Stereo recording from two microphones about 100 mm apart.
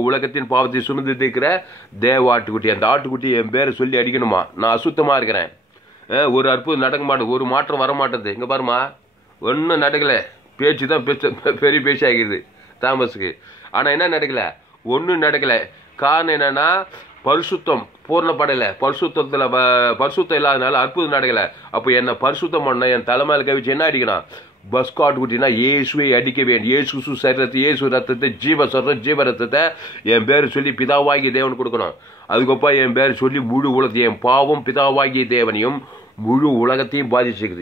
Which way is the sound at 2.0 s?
35° left (ahead or behind).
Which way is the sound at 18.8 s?
30° left (ahead or behind).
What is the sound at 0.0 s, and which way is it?
A man's voice, 35° left (ahead or behind).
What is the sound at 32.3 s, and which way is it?
Speech, 40° left (ahead or behind).